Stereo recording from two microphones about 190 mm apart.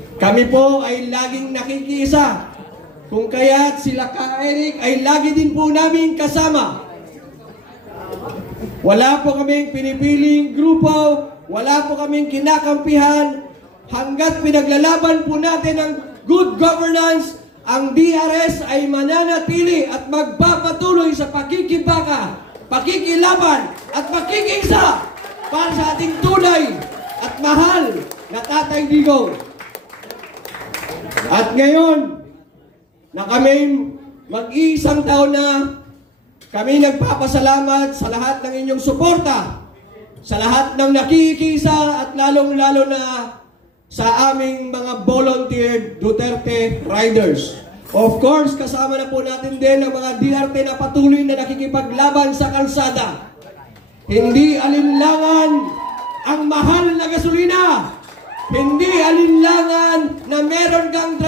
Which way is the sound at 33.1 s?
35° right (ahead or behind).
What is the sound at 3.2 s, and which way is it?
Speech, 35° right (ahead or behind).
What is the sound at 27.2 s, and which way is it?
A man's voice, 35° right (ahead or behind).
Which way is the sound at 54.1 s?
35° right (ahead or behind).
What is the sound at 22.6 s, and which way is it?
A man's voice, 35° right (ahead or behind).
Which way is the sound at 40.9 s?
35° right (ahead or behind).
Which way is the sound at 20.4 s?
35° right (ahead or behind).